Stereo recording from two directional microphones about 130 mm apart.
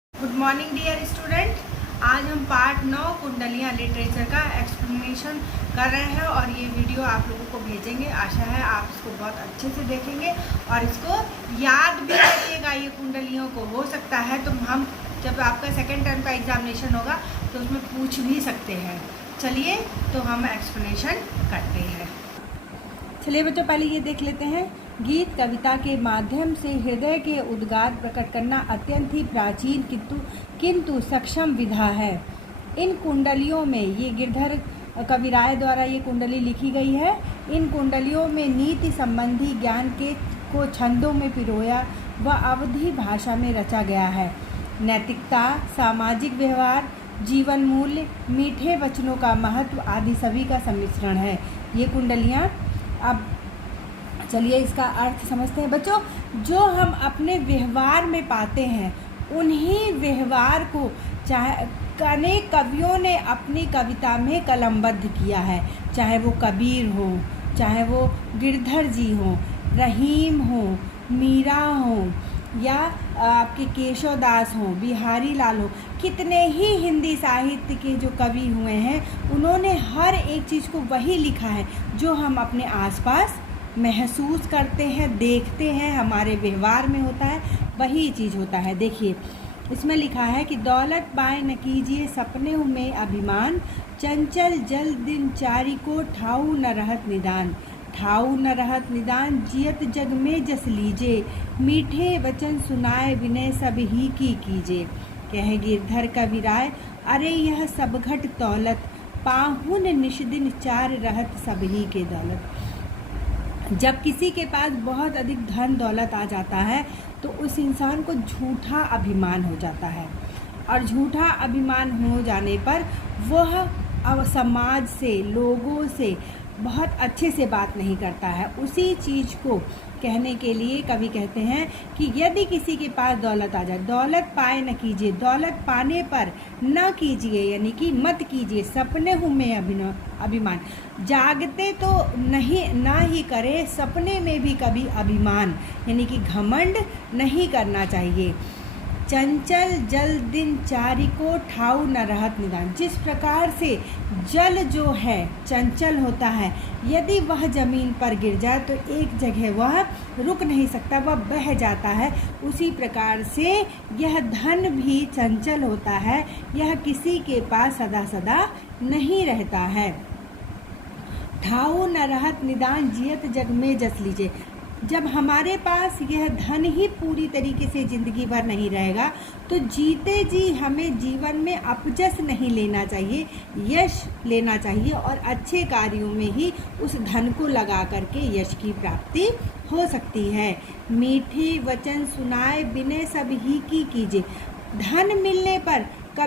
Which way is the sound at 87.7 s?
50° left (ahead or behind).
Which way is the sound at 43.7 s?
40° left (ahead or behind).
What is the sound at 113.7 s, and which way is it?
A woman's voice, 50° left (ahead or behind).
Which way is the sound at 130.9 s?
50° left (ahead or behind).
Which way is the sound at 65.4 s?
45° left (ahead or behind).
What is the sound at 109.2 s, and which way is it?
A woman's voice, 45° left (ahead or behind).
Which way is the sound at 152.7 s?
45° left (ahead or behind).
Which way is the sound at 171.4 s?
50° left (ahead or behind).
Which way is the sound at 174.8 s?
50° left (ahead or behind).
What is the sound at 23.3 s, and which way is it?
A woman's voice, 40° left (ahead or behind).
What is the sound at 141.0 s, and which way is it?
A woman's voice, 50° left (ahead or behind).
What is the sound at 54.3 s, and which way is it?
A woman's voice, 40° left (ahead or behind).